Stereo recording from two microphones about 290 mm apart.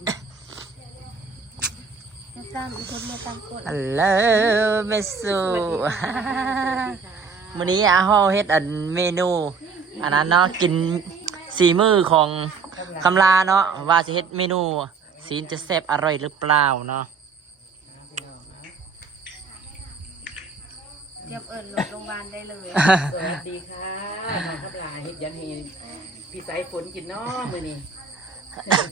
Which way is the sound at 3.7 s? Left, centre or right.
Centre.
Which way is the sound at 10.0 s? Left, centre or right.
Centre.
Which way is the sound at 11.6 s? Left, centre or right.
Centre.